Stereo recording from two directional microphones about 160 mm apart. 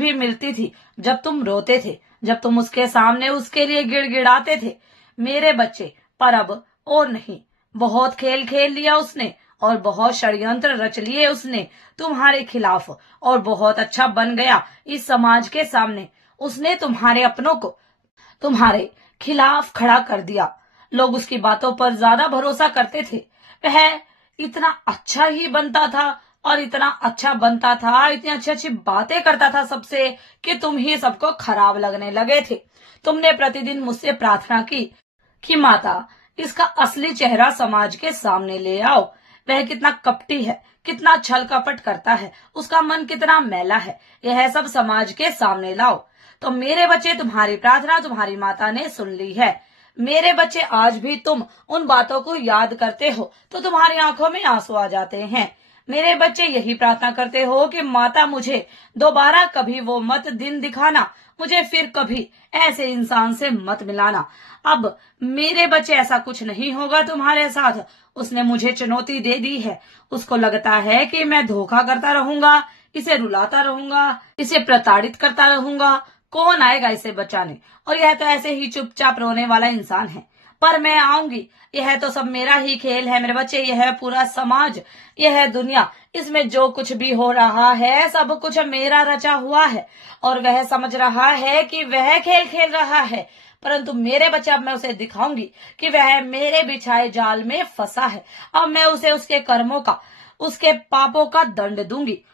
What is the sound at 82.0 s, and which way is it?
A woman's voice, 5° left (ahead or behind).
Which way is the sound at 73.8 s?
15° left (ahead or behind).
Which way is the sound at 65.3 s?
5° left (ahead or behind).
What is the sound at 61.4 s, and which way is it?
A woman's voice, 10° left (ahead or behind).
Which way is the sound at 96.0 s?
10° left (ahead or behind).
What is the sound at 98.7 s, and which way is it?
Speech, 15° left (ahead or behind).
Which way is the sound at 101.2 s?
10° left (ahead or behind).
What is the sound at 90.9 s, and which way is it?
Speech, 10° left (ahead or behind).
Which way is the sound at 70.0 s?
5° left (ahead or behind).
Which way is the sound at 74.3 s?
5° left (ahead or behind).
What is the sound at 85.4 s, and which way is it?
Speech, 10° left (ahead or behind).